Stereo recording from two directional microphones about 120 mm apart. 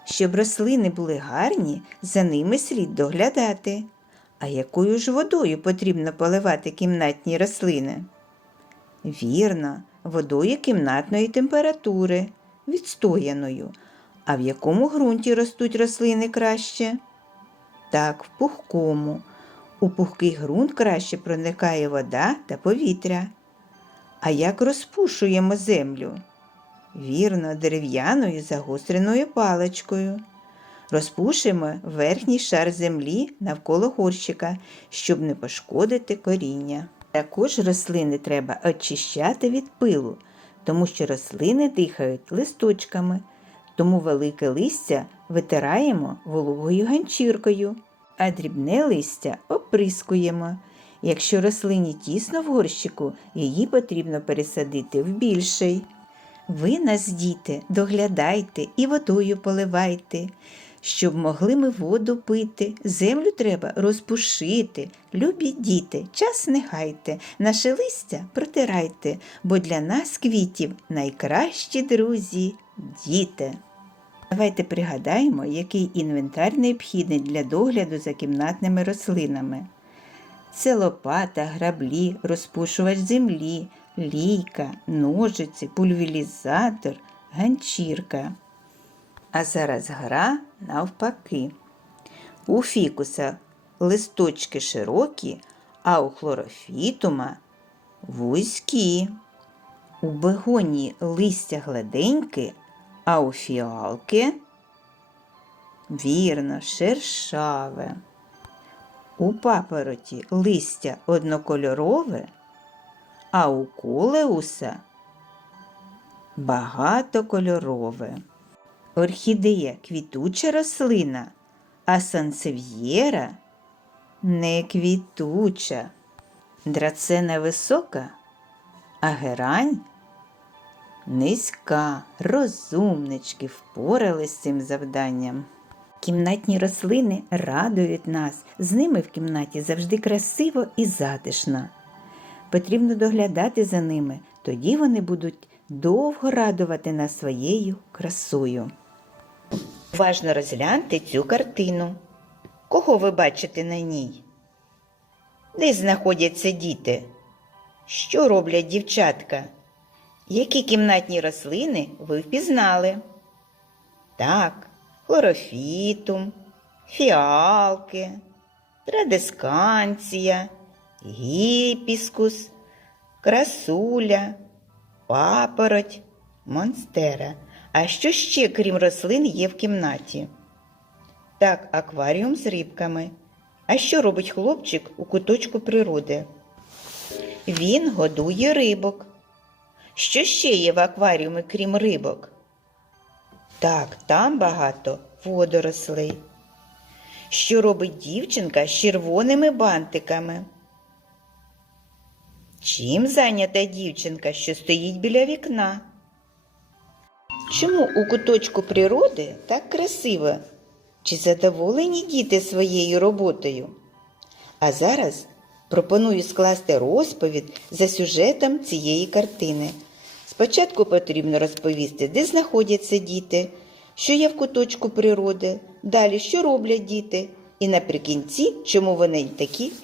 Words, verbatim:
Щоб рослини були гарні, за ними слід доглядати. А якою ж водою потрібно поливати кімнатні рослини? Вірно, водою кімнатної температури, відстояною. А в якому ґрунті ростуть рослини краще? Так, в пухкому. У пухкий ґрунт краще проникає вода та повітря. А як розпушуємо землю? Вірно, дерев'яною загостреною паличкою. Розпушимо верхній шар землі навколо горщика, щоб не пошкодити коріння. Також рослини треба очищати від пилу, тому що рослини дихають листочками, тому велике листя витираємо вологою ганчіркою, а дрібне листя оприскуємо. Якщо рослині тісно в горщику, її потрібно пересадити в більший. Ви нас, діти, доглядайте і водою поливайте. Щоб могли ми воду пити, землю треба розпушити. Любі діти, час не гайте, наше листя протирайте, бо для нас квітів найкращі друзі – діти. Давайте пригадаємо, який інвентар необхідний для догляду за кімнатними рослинами. Це лопата, граблі, розпушувач землі, лійка, ножиці, пульверізатор, ганчірка. А зараз гра навпаки. У фікуса листочки широкі, а у хлорофітума вузькі. У бегонії листя гладеньке, а у фіалки, вірно, шершаве. У папороті листя однокольорове, а у колеуса багатокольорове. Орхідея – квітуча рослина, а сансев'єра – не квітуча. Драцена висока, а герань – низька. Розумнички впорались з цим завданням. Кімнатні рослини радують нас, з ними в кімнаті завжди красиво і затишно. Потрібно доглядати за ними, тоді вони будуть довго радувати нас своєю красою. Уважно розгляньте цю картину. Кого ви бачите на ній? Де знаходяться діти? Що роблять дівчатка? Які кімнатні рослини ви впізнали? Так, хлорофітум, фіалки, традесканція, гібіскус, красуля, папороть, монстера. А що ще, крім рослин, є в кімнаті? Так, акваріум з рибками. А що робить хлопчик у куточку природи? Він годує рибок. Що ще є в акваріумі, крім рибок? Так, там багато водорослей. Що робить дівчинка з червоними бантиками? Чим зайнята дівчинка, що стоїть біля вікна? Чому у куточку природи так красиво? Чи задоволені діти своєю роботою? А зараз пропоную скласти розповідь за сюжетом цієї картини. Спочатку потрібно розповісти, де знаходяться діти, що є в куточку природи, далі, що роблять діти, і наприкінці, чому вони такі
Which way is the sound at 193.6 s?
60° right (ahead or behind).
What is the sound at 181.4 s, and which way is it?
A woman's voice, 80° right.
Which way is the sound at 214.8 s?
60° right (ahead or behind).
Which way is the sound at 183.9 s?
75° right (ahead or behind).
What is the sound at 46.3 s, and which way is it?
A woman's voice, 15° right (ahead or behind).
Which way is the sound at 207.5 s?
45° right (ahead or behind).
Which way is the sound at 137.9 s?
15° right (ahead or behind).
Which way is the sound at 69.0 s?
Centre (ahead or behind).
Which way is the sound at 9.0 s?
Centre (ahead or behind).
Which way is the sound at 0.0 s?
Centre (ahead or behind).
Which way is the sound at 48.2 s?
Centre (ahead or behind).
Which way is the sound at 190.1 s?
70° right (ahead or behind).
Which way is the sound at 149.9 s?
65° right (ahead or behind).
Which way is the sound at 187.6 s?
60° right (ahead or behind).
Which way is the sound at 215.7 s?
50° right (ahead or behind).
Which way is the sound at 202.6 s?
60° right (ahead or behind).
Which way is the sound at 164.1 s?
70° right (ahead or behind).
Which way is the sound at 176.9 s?
75° right (ahead or behind).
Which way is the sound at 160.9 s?
70° right (ahead or behind).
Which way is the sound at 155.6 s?
65° right (ahead or behind).